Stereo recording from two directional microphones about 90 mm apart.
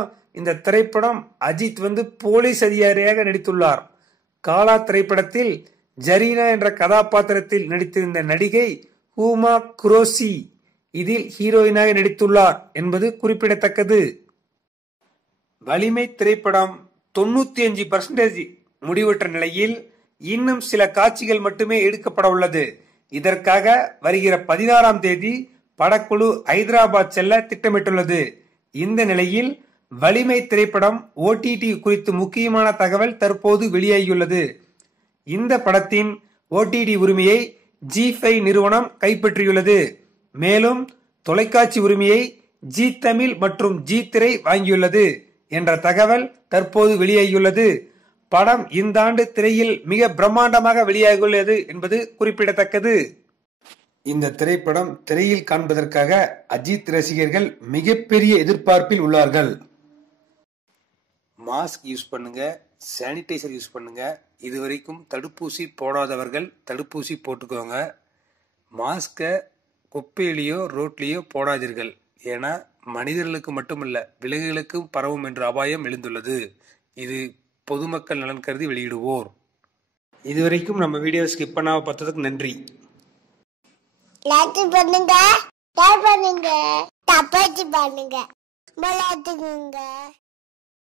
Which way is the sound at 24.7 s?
15° right (ahead or behind).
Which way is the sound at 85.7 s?
40° right (ahead or behind).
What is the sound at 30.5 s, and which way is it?
Speech, 20° right (ahead or behind).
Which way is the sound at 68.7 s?
25° right (ahead or behind).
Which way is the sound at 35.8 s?
25° right (ahead or behind).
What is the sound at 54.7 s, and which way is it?
Speech, 30° right (ahead or behind).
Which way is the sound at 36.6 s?
35° right (ahead or behind).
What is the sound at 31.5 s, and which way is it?
Speech, 35° right (ahead or behind).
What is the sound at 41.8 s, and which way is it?
Speech, 25° right (ahead or behind).